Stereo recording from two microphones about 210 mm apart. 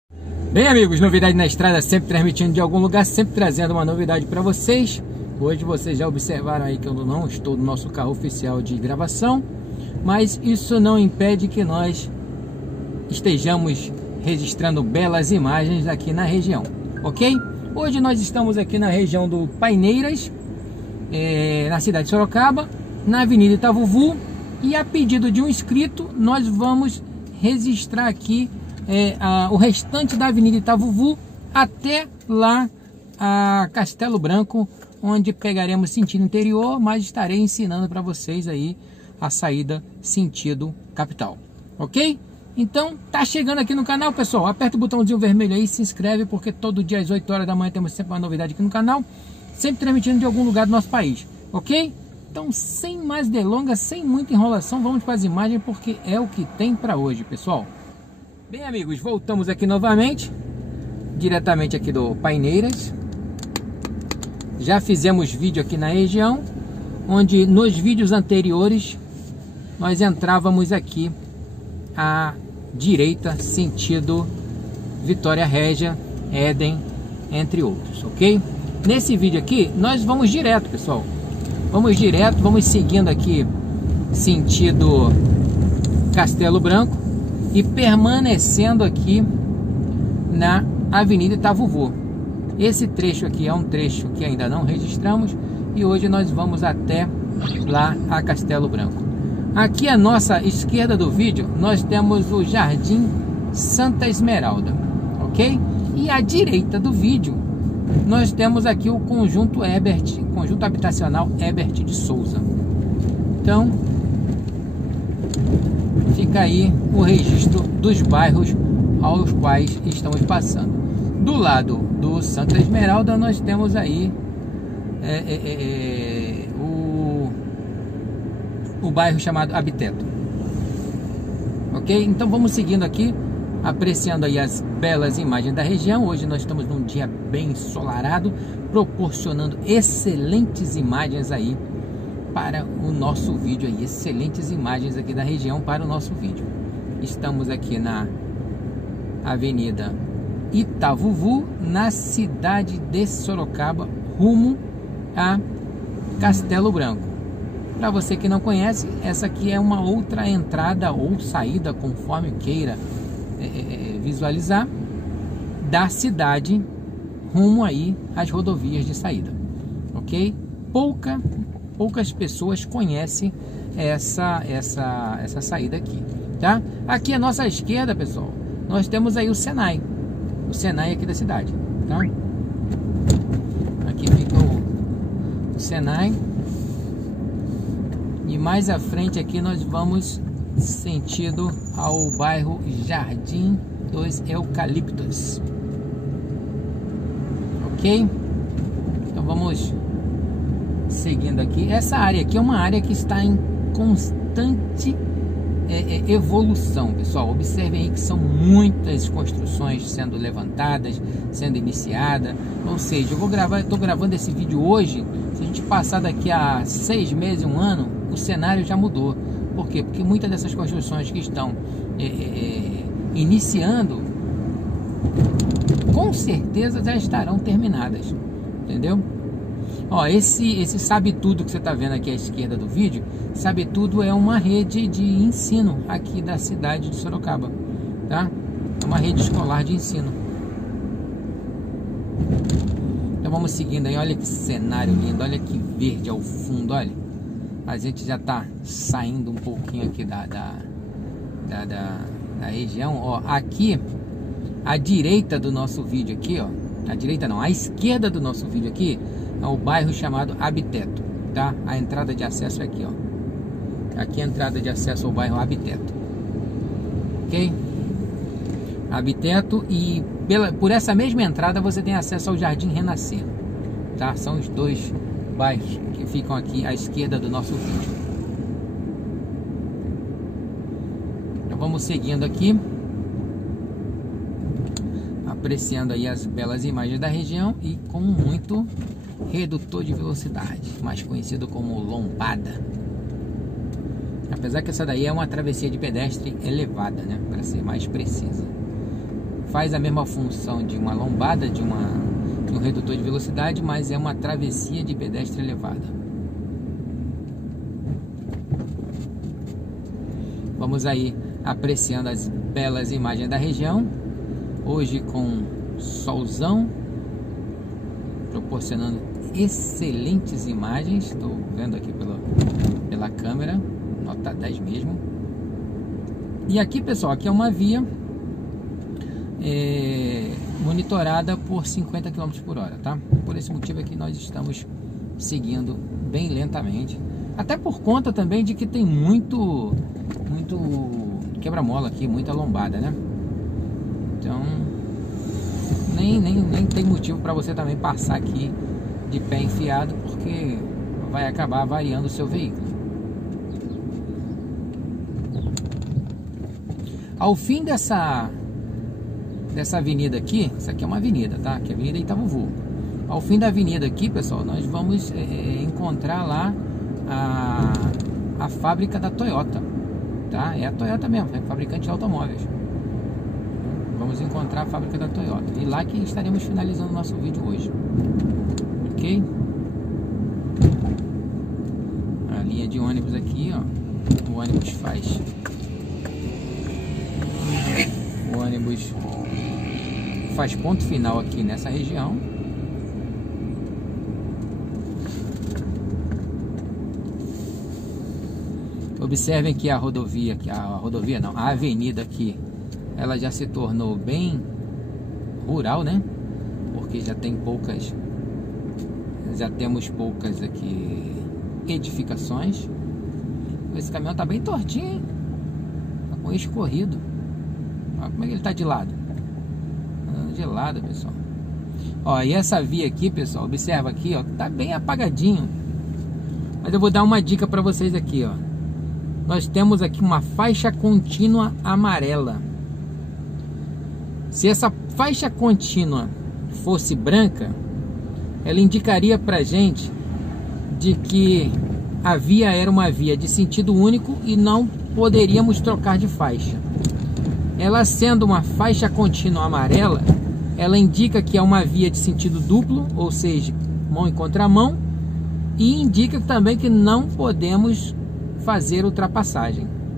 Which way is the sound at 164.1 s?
Centre (ahead or behind).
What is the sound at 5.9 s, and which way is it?
Speech, 20° right (ahead or behind).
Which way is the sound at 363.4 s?
Centre (ahead or behind).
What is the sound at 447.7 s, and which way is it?
A man's voice, centre (ahead or behind).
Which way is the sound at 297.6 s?
Centre (ahead or behind).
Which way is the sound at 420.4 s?
Centre (ahead or behind).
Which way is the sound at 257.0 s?
Centre (ahead or behind).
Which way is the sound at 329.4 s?
30° right (ahead or behind).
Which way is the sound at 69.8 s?
5° left (ahead or behind).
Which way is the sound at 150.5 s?
Centre (ahead or behind).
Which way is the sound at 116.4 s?
Centre (ahead or behind).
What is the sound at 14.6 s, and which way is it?
Speech, centre (ahead or behind).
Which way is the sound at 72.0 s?
Centre (ahead or behind).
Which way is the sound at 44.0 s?
5° left (ahead or behind).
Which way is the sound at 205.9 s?
Centre (ahead or behind).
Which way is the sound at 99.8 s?
Centre (ahead or behind).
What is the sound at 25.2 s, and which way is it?
Speech, centre (ahead or behind).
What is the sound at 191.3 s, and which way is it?
Speech, centre (ahead or behind).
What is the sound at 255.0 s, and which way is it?
Speech, centre (ahead or behind).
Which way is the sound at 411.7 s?
Centre (ahead or behind).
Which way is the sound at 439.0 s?
5° left (ahead or behind).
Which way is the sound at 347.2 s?
Centre (ahead or behind).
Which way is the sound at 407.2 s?
Centre (ahead or behind).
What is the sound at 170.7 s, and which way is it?
Speech, centre (ahead or behind).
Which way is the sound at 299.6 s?
Centre (ahead or behind).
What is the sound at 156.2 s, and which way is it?
A woman's voice, centre (ahead or behind).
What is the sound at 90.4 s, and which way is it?
A woman's voice, centre (ahead or behind).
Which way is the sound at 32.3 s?
5° left (ahead or behind).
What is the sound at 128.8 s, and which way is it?
Speech, centre (ahead or behind).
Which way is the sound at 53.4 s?
Centre (ahead or behind).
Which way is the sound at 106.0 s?
Centre (ahead or behind).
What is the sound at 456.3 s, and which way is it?
Speech, centre (ahead or behind).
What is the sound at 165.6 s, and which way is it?
Speech, centre (ahead or behind).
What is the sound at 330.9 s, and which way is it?
Speech, centre (ahead or behind).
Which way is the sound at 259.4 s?
Centre (ahead or behind).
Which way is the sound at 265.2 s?
Centre (ahead or behind).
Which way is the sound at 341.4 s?
Centre (ahead or behind).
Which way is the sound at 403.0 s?
Centre (ahead or behind).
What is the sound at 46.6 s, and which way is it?
Speech, centre (ahead or behind).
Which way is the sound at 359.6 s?
Centre (ahead or behind).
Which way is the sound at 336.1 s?
Centre (ahead or behind).